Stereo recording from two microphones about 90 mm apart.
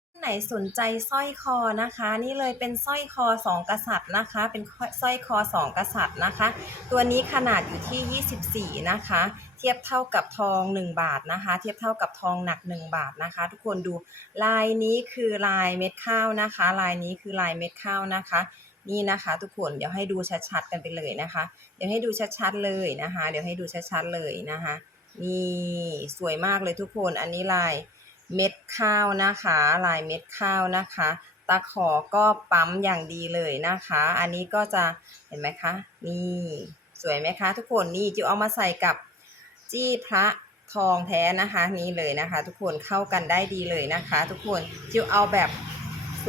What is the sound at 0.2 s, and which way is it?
A woman's voice, 30° right (ahead or behind).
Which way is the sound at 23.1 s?
30° right (ahead or behind).